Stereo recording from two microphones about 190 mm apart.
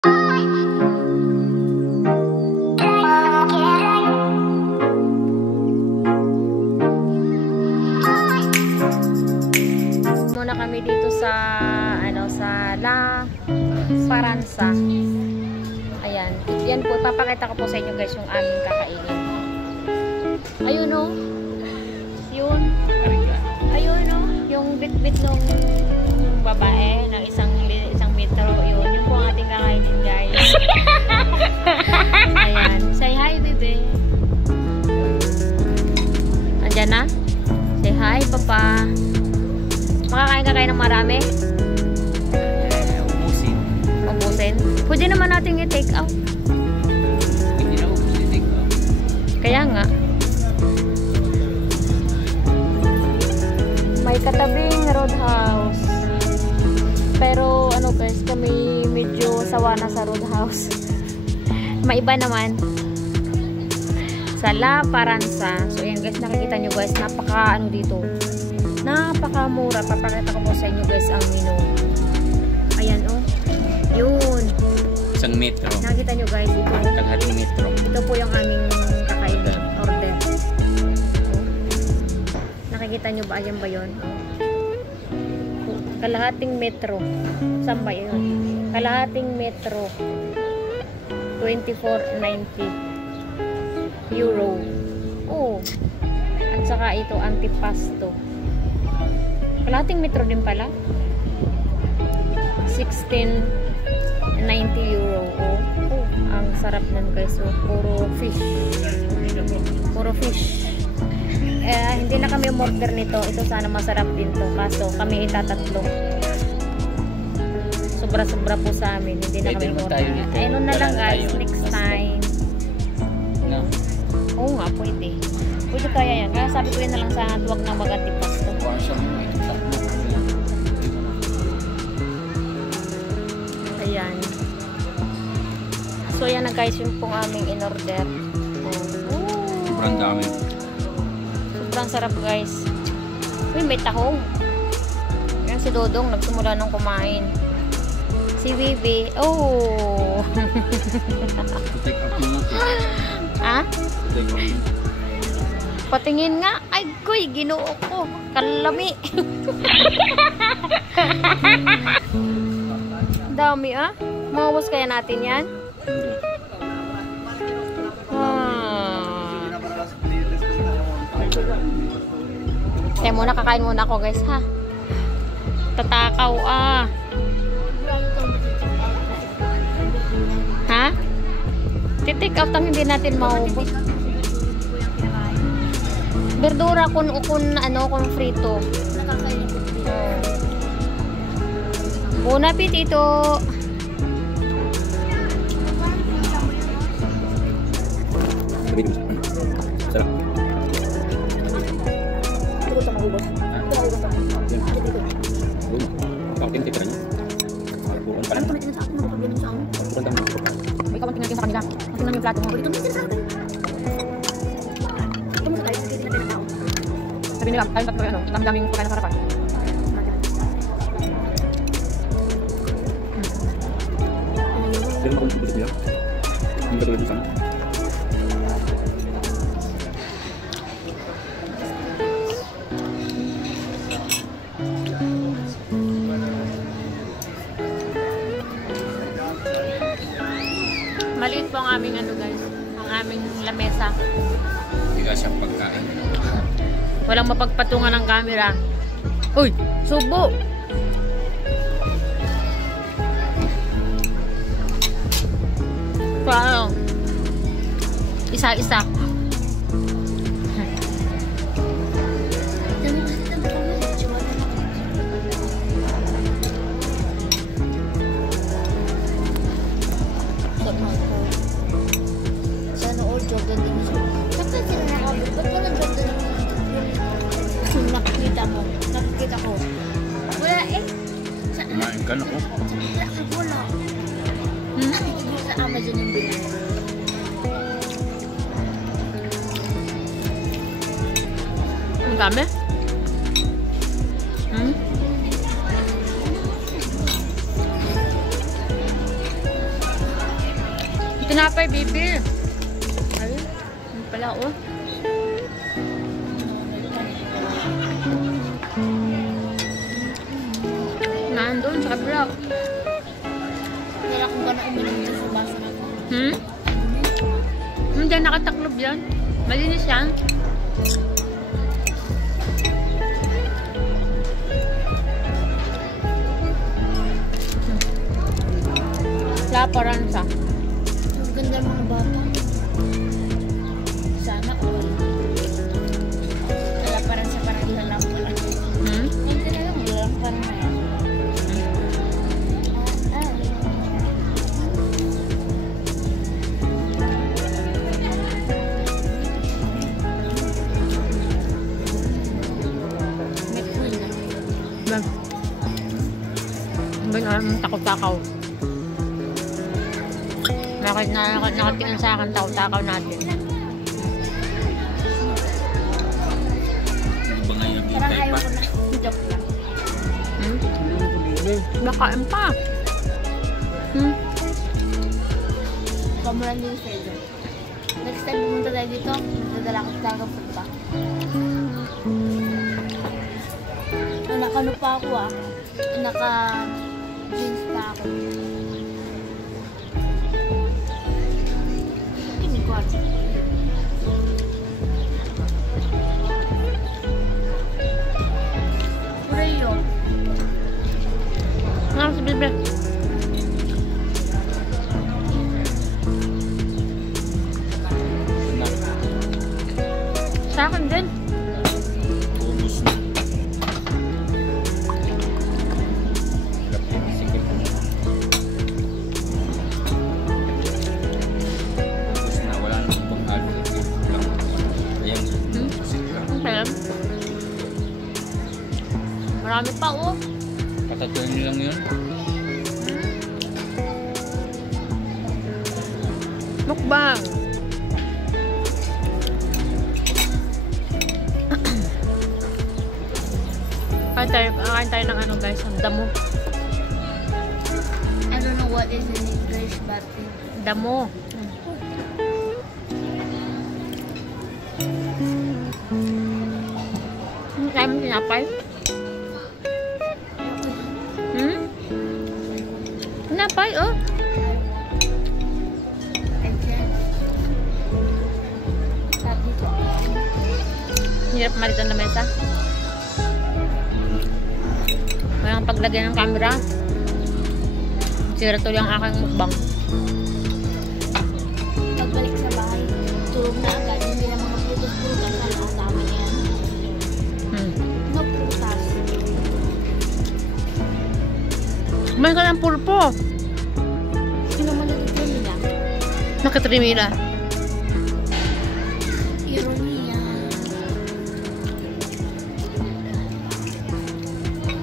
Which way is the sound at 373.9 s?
10° right (ahead or behind).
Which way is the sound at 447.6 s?
Centre (ahead or behind).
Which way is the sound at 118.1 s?
15° right (ahead or behind).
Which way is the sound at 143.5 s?
Centre (ahead or behind).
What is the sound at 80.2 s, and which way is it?
Music, centre (ahead or behind).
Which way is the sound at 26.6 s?
35° left (ahead or behind).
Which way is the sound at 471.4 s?
5° right (ahead or behind).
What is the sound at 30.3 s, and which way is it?
Music, centre (ahead or behind).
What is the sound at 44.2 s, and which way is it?
Music, centre (ahead or behind).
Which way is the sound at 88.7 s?
10° right (ahead or behind).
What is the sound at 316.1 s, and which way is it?
Speech, centre (ahead or behind).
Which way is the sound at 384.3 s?
25° right (ahead or behind).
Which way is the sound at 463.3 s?
5° right (ahead or behind).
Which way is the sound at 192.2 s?
Centre (ahead or behind).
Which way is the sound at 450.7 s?
10° right (ahead or behind).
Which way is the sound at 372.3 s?
5° right (ahead or behind).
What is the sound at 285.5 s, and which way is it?
Music, 50° right (ahead or behind).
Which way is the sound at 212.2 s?
Centre (ahead or behind).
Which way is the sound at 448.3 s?
60° right (ahead or behind).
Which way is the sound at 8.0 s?
Centre (ahead or behind).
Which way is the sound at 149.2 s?
Centre (ahead or behind).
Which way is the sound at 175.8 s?
Centre (ahead or behind).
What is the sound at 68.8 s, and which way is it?
Music, centre (ahead or behind).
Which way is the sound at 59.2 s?
Centre (ahead or behind).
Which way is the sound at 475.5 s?
5° right (ahead or behind).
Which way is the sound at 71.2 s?
Centre (ahead or behind).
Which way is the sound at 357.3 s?
10° left (ahead or behind).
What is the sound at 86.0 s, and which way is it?
A woman's voice, 10° right (ahead or behind).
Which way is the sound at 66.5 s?
Centre (ahead or behind).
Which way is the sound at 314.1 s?
60° right (ahead or behind).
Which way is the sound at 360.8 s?
15° left (ahead or behind).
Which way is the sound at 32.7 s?
35° left (ahead or behind).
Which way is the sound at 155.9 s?
5° left (ahead or behind).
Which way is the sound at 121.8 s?
10° right (ahead or behind).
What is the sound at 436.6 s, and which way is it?
Speech, 15° right (ahead or behind).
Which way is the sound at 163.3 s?
5° right (ahead or behind).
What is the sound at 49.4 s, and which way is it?
Music, centre (ahead or behind).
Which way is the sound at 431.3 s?
55° left (ahead or behind).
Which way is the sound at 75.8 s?
15° right (ahead or behind).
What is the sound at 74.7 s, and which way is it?
Music, centre (ahead or behind).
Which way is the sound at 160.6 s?
Centre (ahead or behind).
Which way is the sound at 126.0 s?
Centre (ahead or behind).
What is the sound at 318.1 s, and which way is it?
Speech, 5° left (ahead or behind).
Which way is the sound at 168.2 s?
Centre (ahead or behind).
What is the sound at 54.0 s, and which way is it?
Music, 15° left (ahead or behind).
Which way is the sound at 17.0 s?
15° left (ahead or behind).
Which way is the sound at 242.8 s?
5° right (ahead or behind).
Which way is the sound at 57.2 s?
20° left (ahead or behind).